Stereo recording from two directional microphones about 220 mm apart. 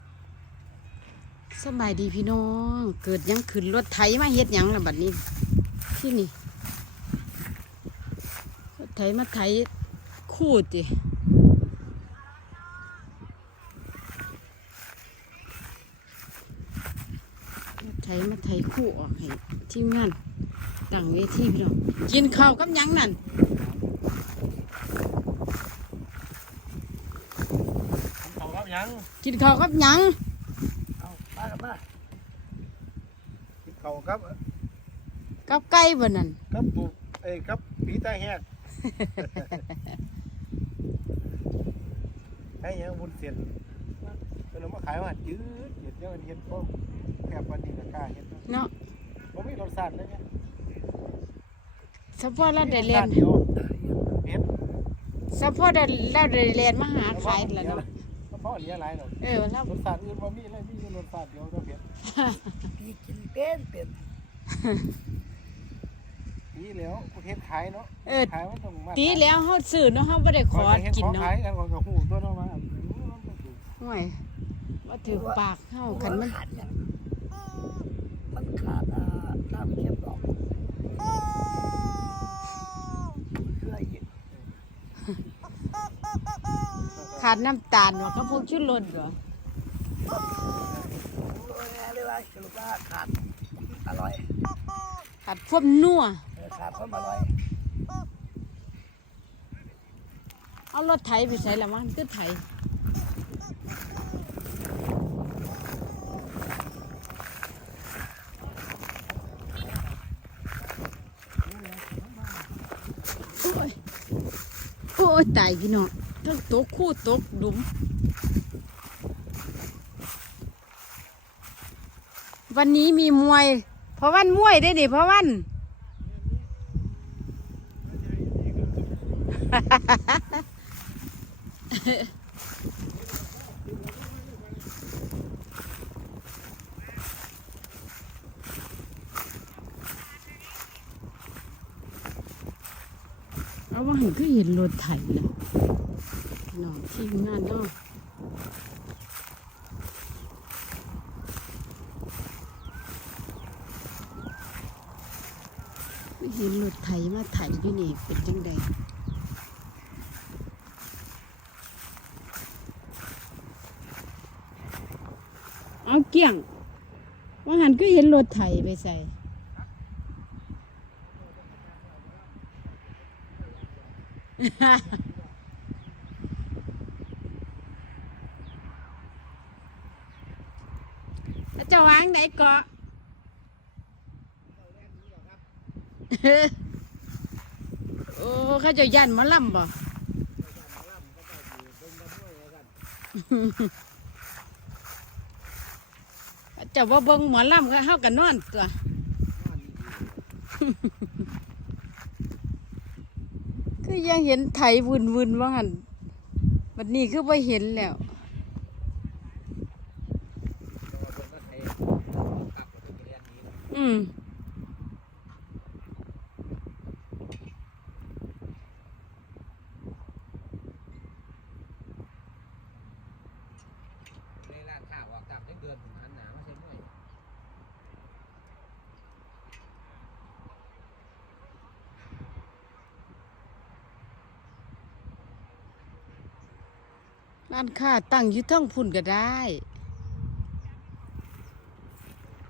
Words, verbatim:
สบายดีพี่น้องเกิดยังขึ้นรถไถมาเฮ็ดยังล่ะบัดนี้ที่นี่รถไถมาไถคู่จิรถไถมาไถคู่ออกให้ทีมงานตั้งเวทีพี่น้องกินข้าวกับยังนั่นกินข้าวกับยังเอามามากินข้าวกับกับไก่บ่นั่นกับปูเอ้กับปีตาแห้งให้ยังบุญเสียนเป็นมาขายว่ายืดเห็ดเดี๋ยวมันเห็ดพวกแคบวันนี้ก็กล้าเห็ดเนาะบ่มีรสชาติเลยเนี่ยเฉพาะเราได้เรียนเห็ดเฉพาะเราได้เรียนมาหาขายแล้วเนาะเพราะเลี้ยงไรหรอกเออแล้วรสชาติอื่นว่ามีอะไรมีรสชาติเดียวเท่าเผ็ดพี่กินเป็นเป็นตีแล้วประเทศขายเนาะเออขายมันต้องมาตีแล้วเขาสื่อเนาะเขาไม่ได้ขอกินเนาะขายกันกับหูตัวเนาะมาห่วยว่าถือปากเข้าขันมันมันขาดน้ำเค็มดอกขาดน้ำตาลวะเขาพูดชื่อล้นเหรอขาดอร่อยขาดพวกนัวขาดพวกอร่อยเอารถไถไปใส่ละมันก็ไถโอ้ยโอ้ยตายพี่น้องทั้งตกคู่ตกดุมวันนี้มีมวยเพราะวันมวยได้ดิเพราะวันเอาว่าเห็นก็เห็นรถไถเลยน้องทีมงานเนาะไม่เห็นรถไถมาไถอยู่นี่เป็นจังใดเอาเกี่ยงว่าหันก็เห็นรถไถไปใส่จะวางไหนเกาะโอ้เขาจะยันหมอลำบ่จะว่าเบิ่งหมอลำก็เข้ากันนอนตัวคือยังเห็นไถวุ่นวุ่นว่าหันวันนี้คือไม่เห็นแล้วอืมในร้านข้าวออกจากเดินหันหนามาใช้ด้วยร้านค้าตั้งอยู่ทั้งพุ่นก็ได้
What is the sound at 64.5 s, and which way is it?
Speech, 15° left (ahead or behind).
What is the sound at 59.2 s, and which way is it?
Speech, 20° left (ahead or behind).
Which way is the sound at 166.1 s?
25° left (ahead or behind).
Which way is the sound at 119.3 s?
Centre (ahead or behind).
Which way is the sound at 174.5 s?
30° left (ahead or behind).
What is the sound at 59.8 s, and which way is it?
Speech, centre (ahead or behind).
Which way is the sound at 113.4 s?
45° right (ahead or behind).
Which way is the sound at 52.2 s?
20° left (ahead or behind).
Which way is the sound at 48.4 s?
15° left (ahead or behind).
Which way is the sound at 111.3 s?
Centre (ahead or behind).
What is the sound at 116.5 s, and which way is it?
Speech, 20° left (ahead or behind).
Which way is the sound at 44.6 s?
Centre (ahead or behind).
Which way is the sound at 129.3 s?
10° left (ahead or behind).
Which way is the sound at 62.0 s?
25° left (ahead or behind).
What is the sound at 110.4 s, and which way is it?
Walk, centre (ahead or behind).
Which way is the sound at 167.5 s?
25° left (ahead or behind).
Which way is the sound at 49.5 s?
Centre (ahead or behind).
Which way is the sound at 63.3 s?
Centre (ahead or behind).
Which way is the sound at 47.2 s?
Centre (ahead or behind).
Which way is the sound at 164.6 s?
Centre (ahead or behind).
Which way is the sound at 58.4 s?
Centre (ahead or behind).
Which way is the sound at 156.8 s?
20° left (ahead or behind).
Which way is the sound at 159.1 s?
20° right (ahead or behind).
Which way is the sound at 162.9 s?
Centre (ahead or behind).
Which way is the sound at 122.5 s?
15° left (ahead or behind).